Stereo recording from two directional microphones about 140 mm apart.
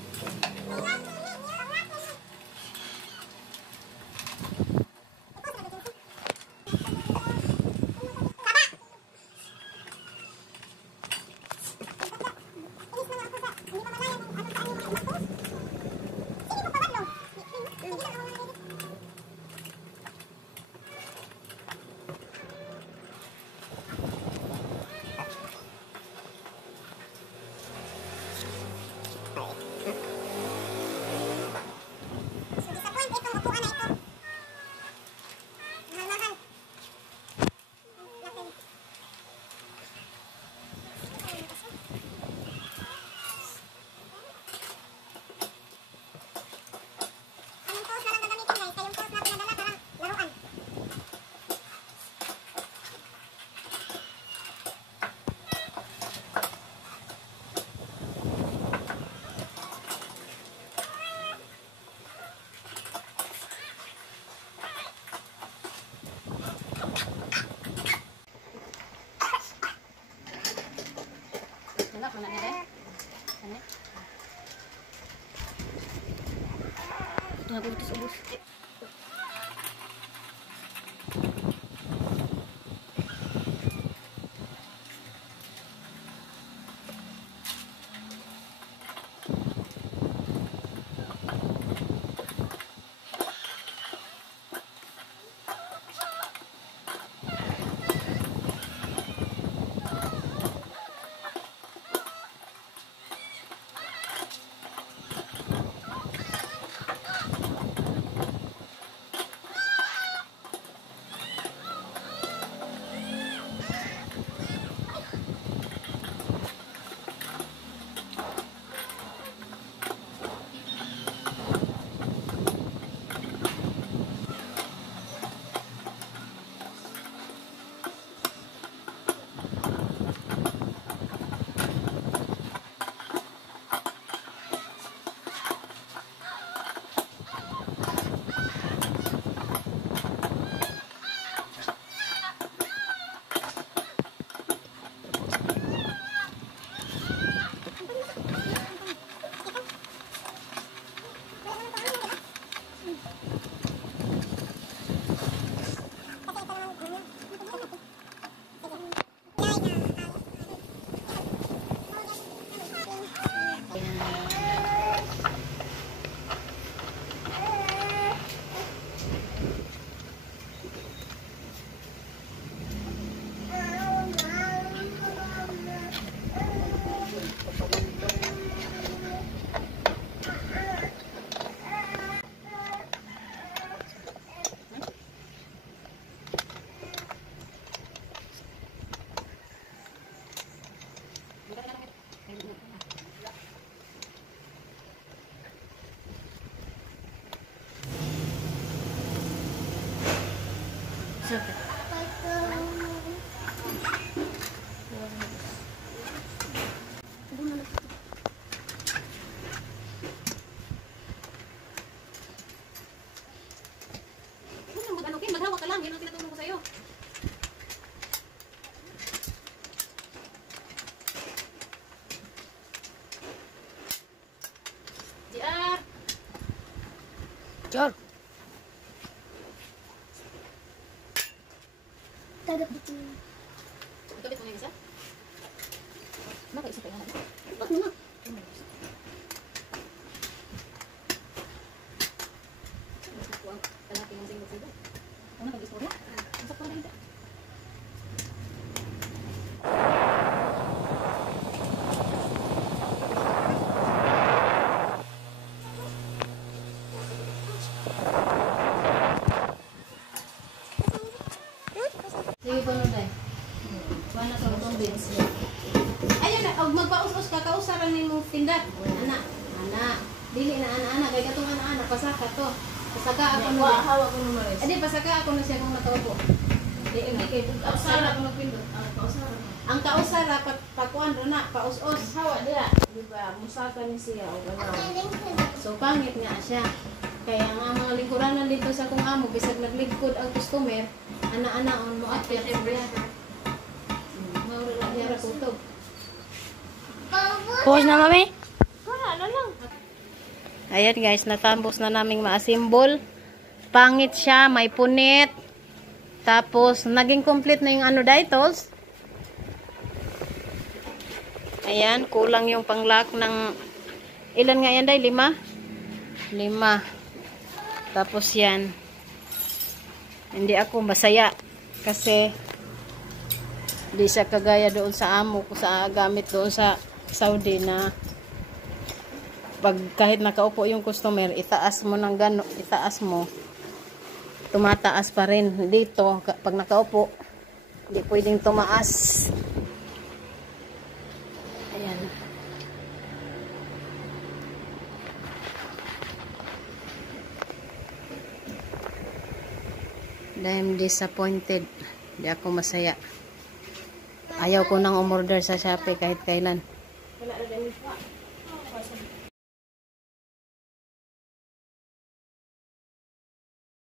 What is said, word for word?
Ubus-ubus. Maghawak ka lang, yan ang tinatulong ko sa'yo. J R! J R! Tadap dito yun. Ikabit mo na yung isa? Bakit isa pa yung natin? Bakit mo na? Ang kalaki ng singgot sa'yo. Ano nag-istorya? Masak pa na hindi. Sige po nun tayo. Kuha na sa utong bins. Ayun na, magpaus-us ka, kausaran na yung tindat. Anak, anak. Dili na anak-anak. Kaya katong anak-anak, pasakat to. Pasaka ako na. Hawak ko naman. Adi, pasaka ako na siya kung matawapo. Di, hindi kayo. Kausara ako nagpindot. Ang kausara. Ang kausara, pakuan ro na, paus-us. Hawak diya. Diba, musaka ni siya o ganaw. So, pangit nga siya. Kaya nga mga lingkuranan dito sa kung amo, bisag nagligkod ang customer, ana-anaon mo at kaya siya. Maura lang niya rakutog. Pause na, mami? Kaya, ano lang. Ayan guys, natambos na naming ma-assemble. Pangit siya, may punit. Tapos, naging complete na yung ano titles. Ayan, kulang yung panglock ng... Ilan nga yan, day? Lima? Lima. Tapos yan. Hindi ako masaya. Kasi, hindi siya kagaya doon sa amo ko sa gamit doon sa Saudi na pag kahit nakaupo yung customer, itaas mo ng gano, itaas mo, tumataas pa rin. Dito, pag nakaupo, hindi pwedeng tumaas. Ayan. I'm disappointed. Hindi ako masaya. Ayaw ko nang umorder sa Shopee kahit kailan. Wala na din pa.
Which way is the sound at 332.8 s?
20° left (ahead or behind).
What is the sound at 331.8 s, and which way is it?
Speech, 10° left (ahead or behind).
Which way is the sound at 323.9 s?
20° left (ahead or behind).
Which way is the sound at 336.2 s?
25° right (ahead or behind).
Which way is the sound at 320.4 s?
10° left (ahead or behind).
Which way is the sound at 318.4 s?
10° left (ahead or behind).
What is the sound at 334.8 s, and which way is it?
Speech, 15° right (ahead or behind).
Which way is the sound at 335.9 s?
40° right (ahead or behind).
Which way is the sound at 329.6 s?
45° left (ahead or behind).